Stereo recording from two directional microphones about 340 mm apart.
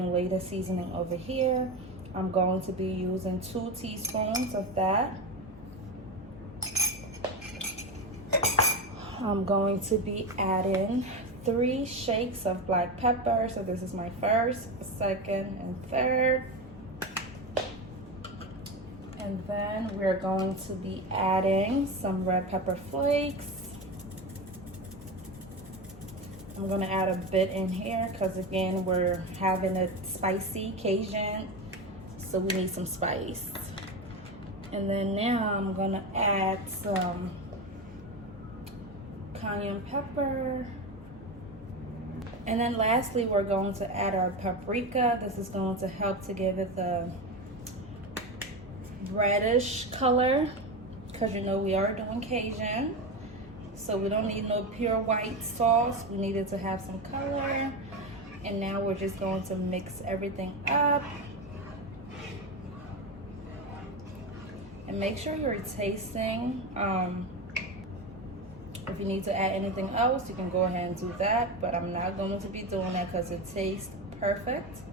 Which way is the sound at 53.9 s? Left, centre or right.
Centre.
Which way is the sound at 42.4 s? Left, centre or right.
Centre.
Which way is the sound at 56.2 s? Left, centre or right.
Centre.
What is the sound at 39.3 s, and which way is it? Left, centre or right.
A woman's voice, centre.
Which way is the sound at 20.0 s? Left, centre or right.
Centre.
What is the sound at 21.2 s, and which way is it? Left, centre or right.
Speech, centre.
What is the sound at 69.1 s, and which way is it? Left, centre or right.
A woman's voice, centre.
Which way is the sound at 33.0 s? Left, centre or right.
Centre.